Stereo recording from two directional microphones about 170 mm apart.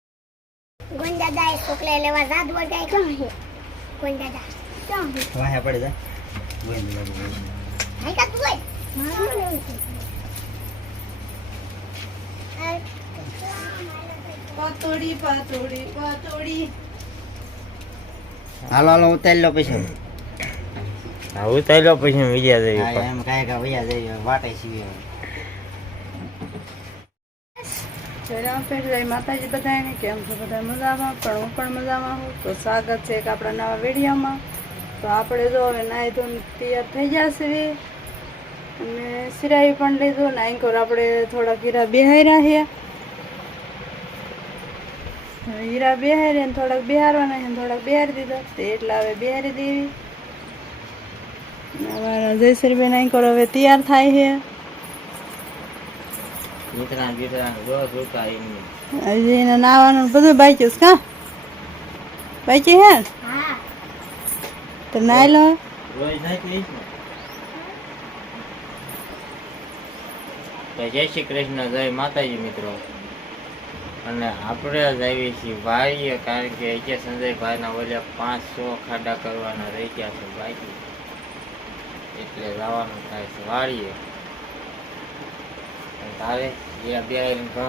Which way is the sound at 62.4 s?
15° right (ahead or behind).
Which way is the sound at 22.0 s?
15° left (ahead or behind).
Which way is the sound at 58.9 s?
15° right (ahead or behind).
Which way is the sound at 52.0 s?
40° left (ahead or behind).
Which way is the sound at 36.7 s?
15° left (ahead or behind).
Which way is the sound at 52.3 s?
60° left (ahead or behind).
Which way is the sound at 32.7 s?
15° left (ahead or behind).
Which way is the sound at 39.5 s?
10° left (ahead or behind).